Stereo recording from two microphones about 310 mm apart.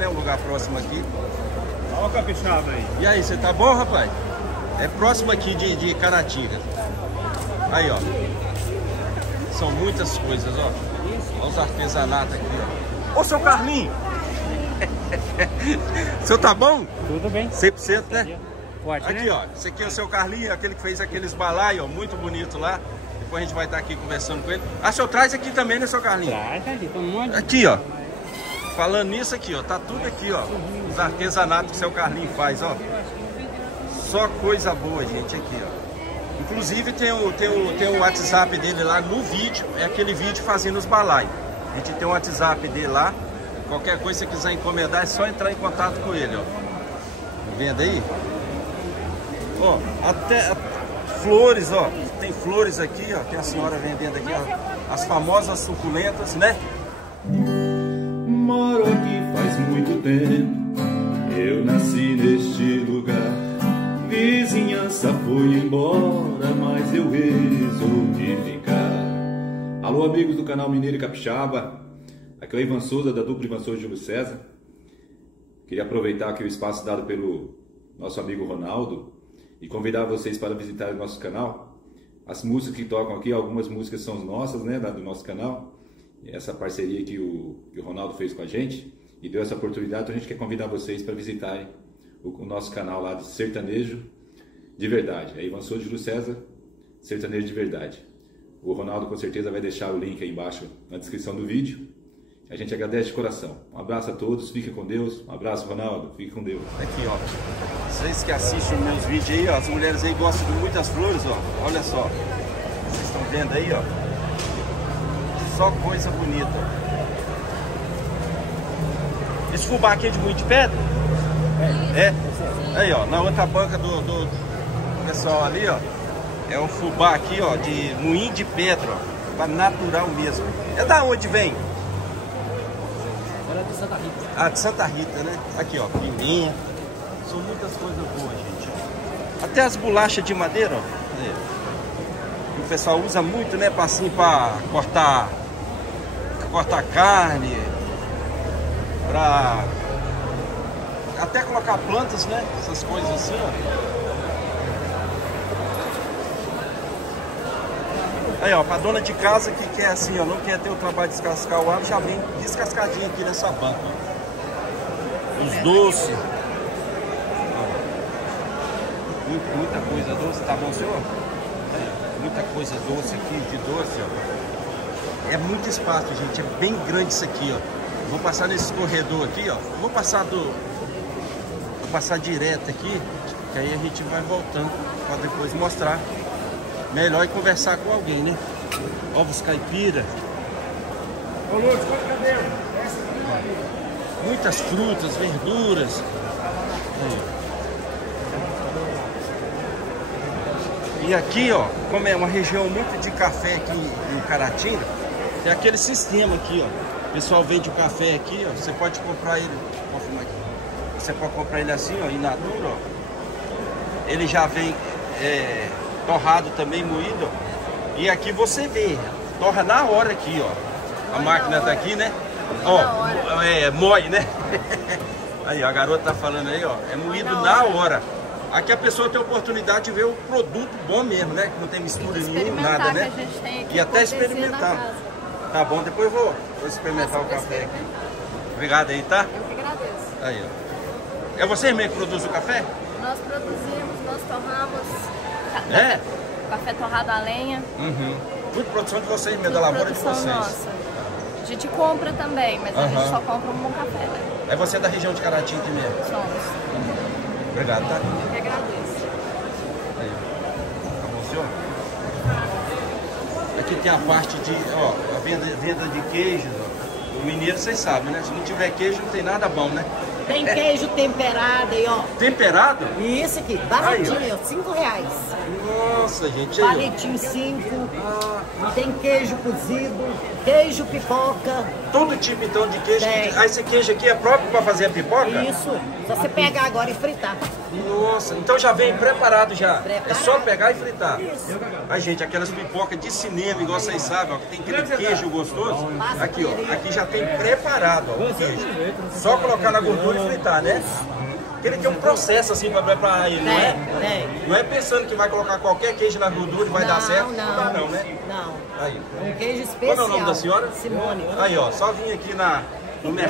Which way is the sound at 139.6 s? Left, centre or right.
Centre.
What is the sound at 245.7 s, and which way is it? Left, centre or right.
A man's voice, centre.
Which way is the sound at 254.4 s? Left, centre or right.
Centre.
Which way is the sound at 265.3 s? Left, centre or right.
Centre.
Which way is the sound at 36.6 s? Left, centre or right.
Centre.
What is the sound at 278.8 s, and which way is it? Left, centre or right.
A woman's voice, centre.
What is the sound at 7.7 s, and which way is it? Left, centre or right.
Speech, centre.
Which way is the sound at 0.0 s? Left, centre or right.
Centre.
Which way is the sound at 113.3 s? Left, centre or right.
Centre.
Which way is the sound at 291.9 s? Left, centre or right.
Centre.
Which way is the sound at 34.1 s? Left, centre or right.
Centre.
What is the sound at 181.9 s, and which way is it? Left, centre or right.
Speech, centre.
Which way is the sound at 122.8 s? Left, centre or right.
Centre.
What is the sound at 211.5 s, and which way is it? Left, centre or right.
Speech, centre.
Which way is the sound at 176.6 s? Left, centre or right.
Centre.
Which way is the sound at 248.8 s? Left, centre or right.
Centre.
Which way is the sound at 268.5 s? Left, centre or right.
Centre.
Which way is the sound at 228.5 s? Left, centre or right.
Centre.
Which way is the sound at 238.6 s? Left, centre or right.
Centre.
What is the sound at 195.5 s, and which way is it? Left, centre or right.
Speech, centre.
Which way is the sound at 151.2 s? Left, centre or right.
Centre.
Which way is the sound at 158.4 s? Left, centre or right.
Centre.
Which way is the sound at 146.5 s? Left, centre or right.
Centre.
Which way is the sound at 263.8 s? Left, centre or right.
Centre.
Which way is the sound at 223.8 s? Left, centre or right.
Centre.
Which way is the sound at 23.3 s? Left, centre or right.
Centre.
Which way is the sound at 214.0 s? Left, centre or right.
Centre.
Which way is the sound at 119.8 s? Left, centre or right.
Centre.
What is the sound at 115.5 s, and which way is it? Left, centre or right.
Speech, centre.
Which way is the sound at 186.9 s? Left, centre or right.
Centre.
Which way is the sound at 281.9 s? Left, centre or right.
Centre.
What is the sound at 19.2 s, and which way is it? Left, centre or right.
Speech, centre.